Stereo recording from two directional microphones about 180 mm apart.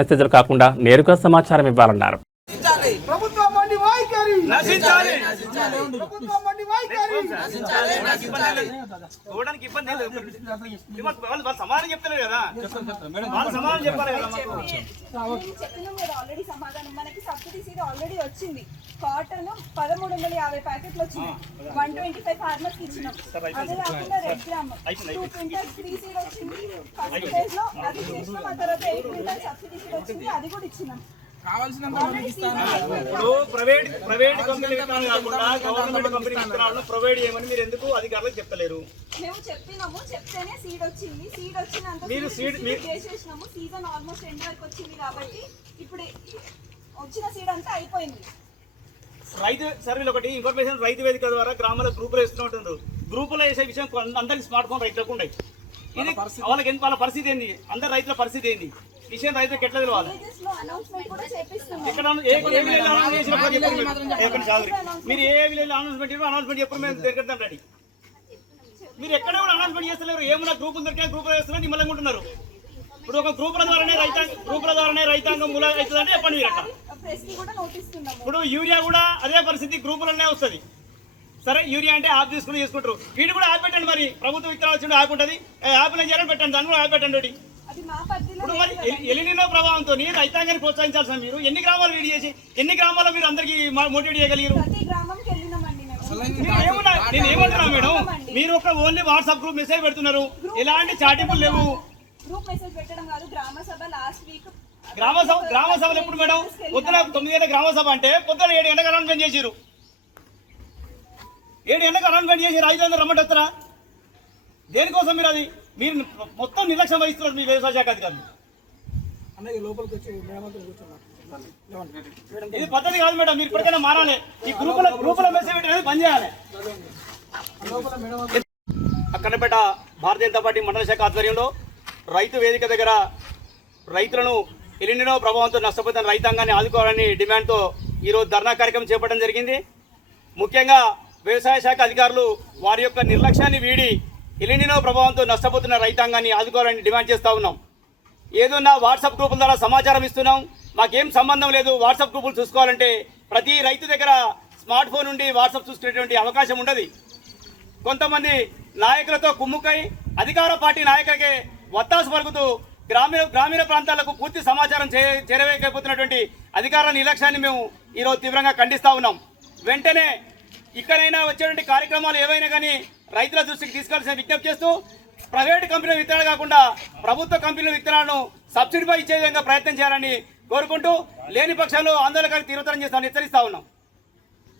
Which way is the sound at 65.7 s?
20° right (ahead or behind).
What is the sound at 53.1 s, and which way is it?
A man's voice, 35° right (ahead or behind).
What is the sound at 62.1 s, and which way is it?
A man's voice, 30° right (ahead or behind).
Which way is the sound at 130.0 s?
20° right (ahead or behind).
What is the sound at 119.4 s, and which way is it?
A man's voice, 5° right (ahead or behind).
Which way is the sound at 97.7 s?
25° right (ahead or behind).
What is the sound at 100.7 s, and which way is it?
Speech, 15° right (ahead or behind).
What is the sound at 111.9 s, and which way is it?
Speech, 45° right (ahead or behind).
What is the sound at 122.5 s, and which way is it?
Speech, 25° right (ahead or behind).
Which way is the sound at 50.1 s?
35° right (ahead or behind).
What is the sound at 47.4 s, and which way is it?
Speech, centre (ahead or behind).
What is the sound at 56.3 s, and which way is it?
A man's voice, 25° right (ahead or behind).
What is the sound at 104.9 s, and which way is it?
A man's voice, 20° right (ahead or behind).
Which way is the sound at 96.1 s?
55° right (ahead or behind).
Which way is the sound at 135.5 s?
Centre (ahead or behind).